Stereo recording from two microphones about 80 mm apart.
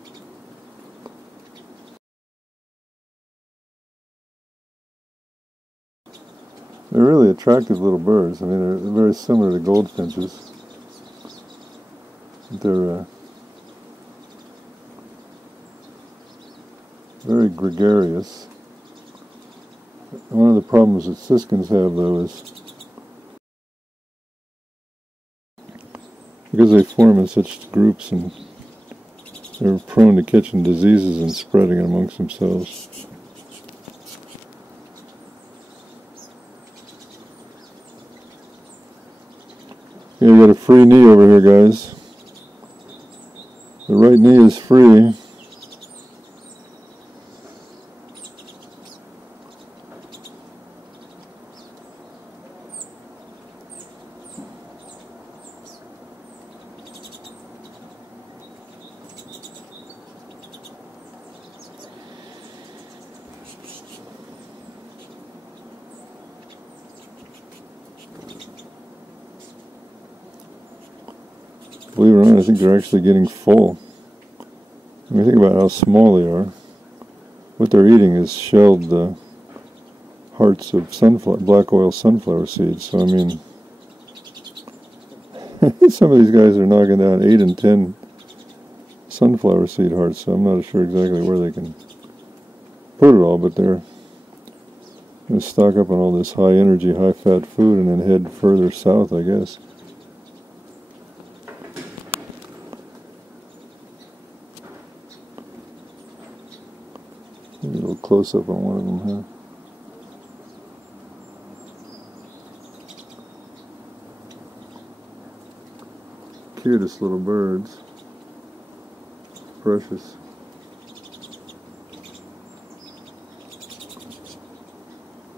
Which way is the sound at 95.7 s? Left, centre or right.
Right.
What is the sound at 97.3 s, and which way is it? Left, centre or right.
Speech, right.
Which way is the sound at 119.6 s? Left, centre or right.
Right.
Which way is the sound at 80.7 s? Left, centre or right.
Right.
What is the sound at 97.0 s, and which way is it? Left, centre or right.
Speech, right.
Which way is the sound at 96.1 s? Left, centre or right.
Right.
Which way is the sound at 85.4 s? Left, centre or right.
Right.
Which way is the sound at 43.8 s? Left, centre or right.
Right.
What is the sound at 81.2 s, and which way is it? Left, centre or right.
Speech, right.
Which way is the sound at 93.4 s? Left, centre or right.
Right.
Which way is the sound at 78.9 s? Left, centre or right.
Right.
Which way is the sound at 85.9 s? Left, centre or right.
Right.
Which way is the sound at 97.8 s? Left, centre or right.
Right.